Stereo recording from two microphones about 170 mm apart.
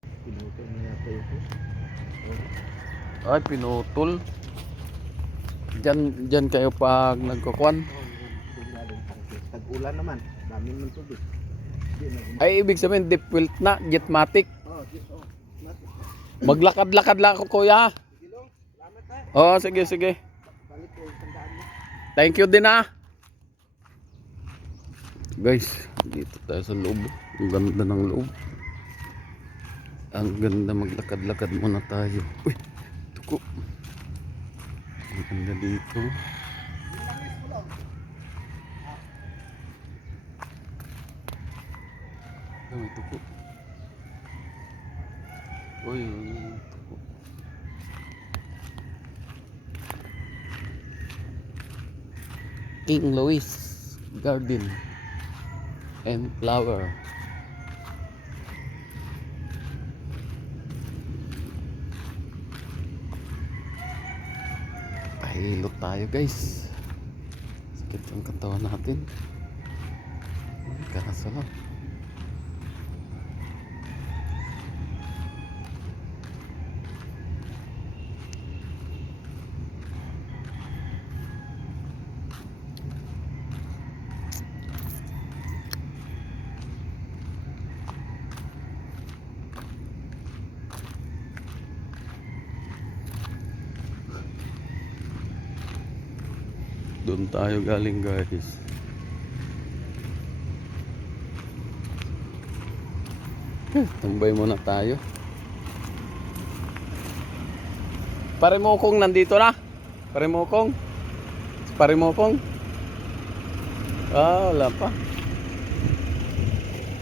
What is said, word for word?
Pinutol na yata yung post. Oh. Ay, pinutol. Diyan, diyan kayo pag nagkukuan. Tag-ulan naman. Dami ng tubig. Ay, ibig sabihin, deep wilt na, jetmatic. Oh, oh. Maglakad-lakad lang ako, kuya. Oh, sige, sige. Thank you din ah. Guys, dito tayo sa loob. Ang ganda ng loob. Ang ganda, maglakad-lakad muna tayo. Uy, tuko. Ang ganda dito. Uy, tuko. Uy, tuko. King Louis Garden and Flower. Pahilot tayo guys. Sakit ang katawan natin. Kaso lang. Doon tayo galing guys. Tambay muna tayo. Pare mo kong nandito na. Pare mo kong. Pare mo kong. Ah, wala pa.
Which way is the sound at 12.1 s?
20° left (ahead or behind).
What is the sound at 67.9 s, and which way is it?
Speech, 30° left (ahead or behind).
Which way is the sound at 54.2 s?
30° left (ahead or behind).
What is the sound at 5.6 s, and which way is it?
Speech, 15° left (ahead or behind).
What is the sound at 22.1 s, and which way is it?
Speech, 20° left (ahead or behind).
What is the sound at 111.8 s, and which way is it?
Speech, 5° left (ahead or behind).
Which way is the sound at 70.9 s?
15° left (ahead or behind).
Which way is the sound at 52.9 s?
20° left (ahead or behind).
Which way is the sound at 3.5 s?
10° right (ahead or behind).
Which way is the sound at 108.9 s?
5° left (ahead or behind).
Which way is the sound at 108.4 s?
25° left (ahead or behind).